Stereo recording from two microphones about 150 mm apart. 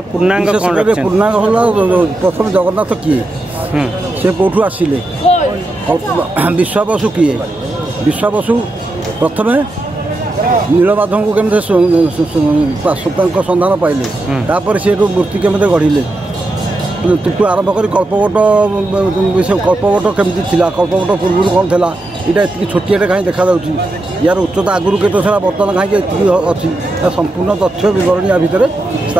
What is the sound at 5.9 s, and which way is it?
Speech, 10° right (ahead or behind).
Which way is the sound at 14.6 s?
10° right (ahead or behind).